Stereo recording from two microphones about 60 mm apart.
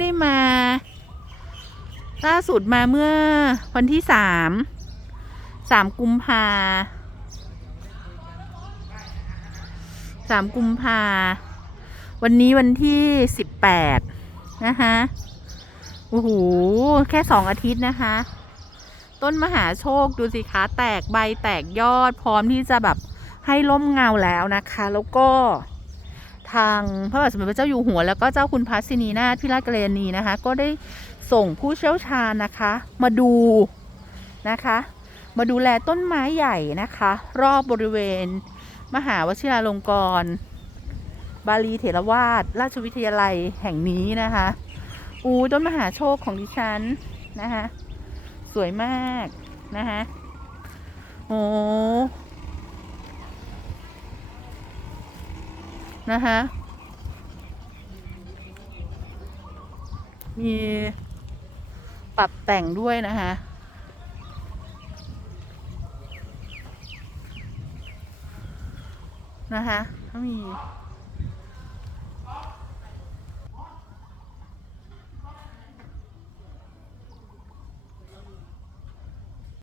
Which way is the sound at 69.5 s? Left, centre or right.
Left.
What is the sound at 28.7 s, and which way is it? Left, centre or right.
Speech, centre.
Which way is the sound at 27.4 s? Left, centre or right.
Centre.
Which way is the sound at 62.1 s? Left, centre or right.
Right.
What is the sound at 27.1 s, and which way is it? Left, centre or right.
Speech, left.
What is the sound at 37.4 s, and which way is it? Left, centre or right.
Speech, centre.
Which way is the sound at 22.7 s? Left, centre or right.
Left.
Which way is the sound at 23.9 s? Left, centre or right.
Left.